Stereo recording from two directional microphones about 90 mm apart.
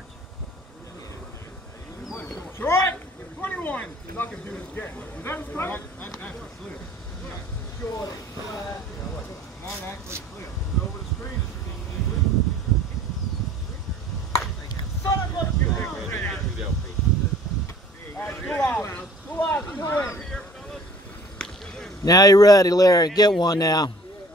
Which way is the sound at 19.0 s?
15° left (ahead or behind).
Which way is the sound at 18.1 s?
30° left (ahead or behind).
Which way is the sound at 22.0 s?
45° left (ahead or behind).